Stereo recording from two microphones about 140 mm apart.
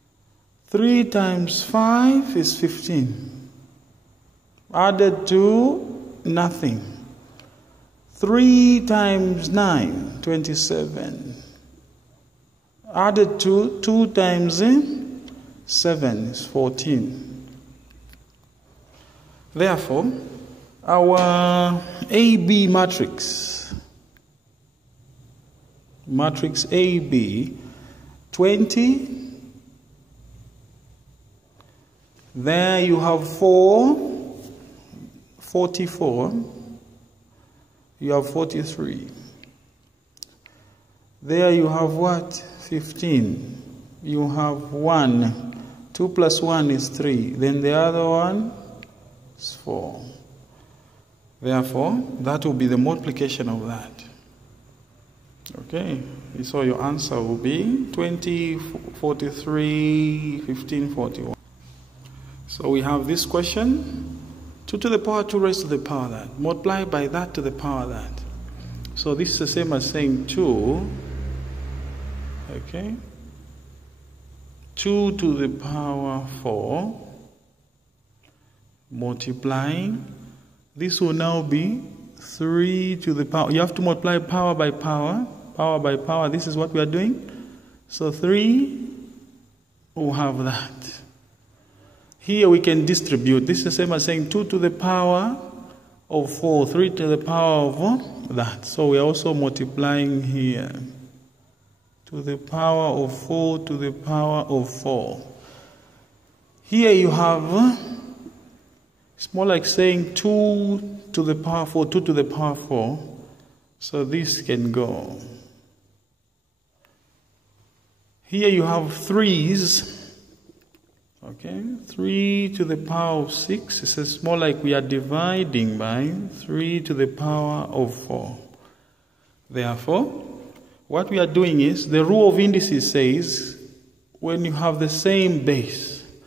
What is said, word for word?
three times five is fifteen. Added to nothing. three times nine, twenty-seven. Added to two times seven is fourteen. Therefore, our A B matrix, matrix A B, twenty. There you have four, forty-four. You have forty-three. There you have what? fifteen. You have one. two plus one is three. Then the other one is four. Therefore, that will be the multiplication of that. Okay? So your answer will be twenty, forty-three, fifteen, forty-one. So we have this question. two to the power two raised to the power that. Multiply by that to the power that. So this is the same as saying two. Okay. two to the power four. Multiplying. This will now be three to the power. You have to multiply power by power. Power by power. This is what we are doing. So three will have that. Here we can distribute. This is the same as saying two to the power of four. three to the power of that. So we are also multiplying here. To the power of four to the power of four. Here you have, it's more like saying two to the power four, two to the power four. So this can go. Here you have threes. Okay, three to the power of six. It says more like we are dividing by three to the power of four. Therefore, what we are doing is, the rule of indices says, when you have the same base,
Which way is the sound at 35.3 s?
20° left (ahead or behind).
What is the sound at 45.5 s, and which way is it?
A man's voice, 25° left (ahead or behind).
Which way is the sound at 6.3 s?
15° left (ahead or behind).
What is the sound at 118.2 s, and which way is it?
Speech, 15° left (ahead or behind).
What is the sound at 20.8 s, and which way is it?
Mantra, 20° right (ahead or behind).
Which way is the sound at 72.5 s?
5° left (ahead or behind).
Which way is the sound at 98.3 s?
15° left (ahead or behind).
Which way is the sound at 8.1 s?
20° left (ahead or behind).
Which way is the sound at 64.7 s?
Centre (ahead or behind).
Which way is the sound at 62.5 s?
10° right (ahead or behind).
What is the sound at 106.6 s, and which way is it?
Speech, 15° left (ahead or behind).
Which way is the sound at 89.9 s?
15° left (ahead or behind).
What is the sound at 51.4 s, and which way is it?
A man's voice, 5° left (ahead or behind).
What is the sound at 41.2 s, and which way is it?
A man's voice, 20° left (ahead or behind).